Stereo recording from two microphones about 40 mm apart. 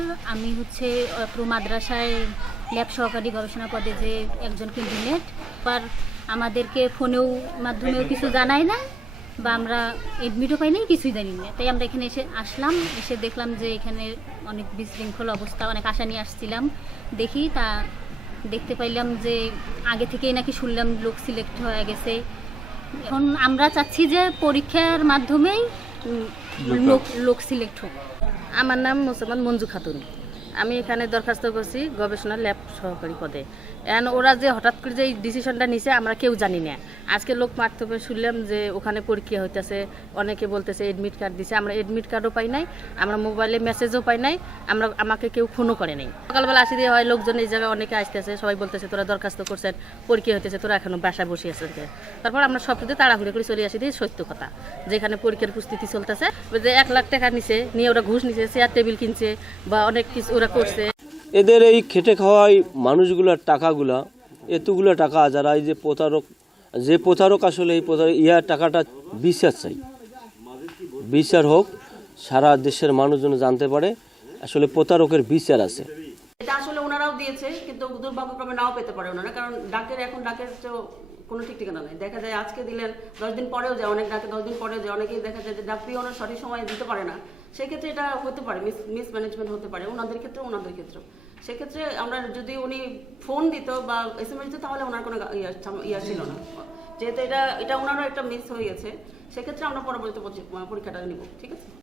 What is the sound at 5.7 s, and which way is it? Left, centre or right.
Speech, right.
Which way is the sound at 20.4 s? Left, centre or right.
Right.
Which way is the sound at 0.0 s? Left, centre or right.
Right.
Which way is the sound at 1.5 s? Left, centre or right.
Right.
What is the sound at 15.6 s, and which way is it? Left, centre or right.
Speech, right.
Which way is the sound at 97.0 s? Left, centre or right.
Right.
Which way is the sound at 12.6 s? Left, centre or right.
Centre.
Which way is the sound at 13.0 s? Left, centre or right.
Right.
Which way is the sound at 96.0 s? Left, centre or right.
Centre.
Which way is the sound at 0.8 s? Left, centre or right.
Right.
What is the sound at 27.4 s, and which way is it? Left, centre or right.
Speech, right.